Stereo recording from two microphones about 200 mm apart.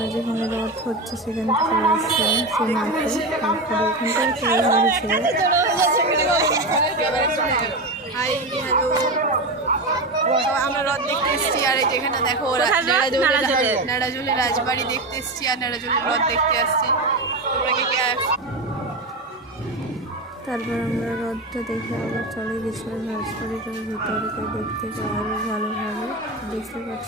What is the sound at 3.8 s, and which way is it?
Speech, 15° right (ahead or behind).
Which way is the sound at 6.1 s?
15° right (ahead or behind).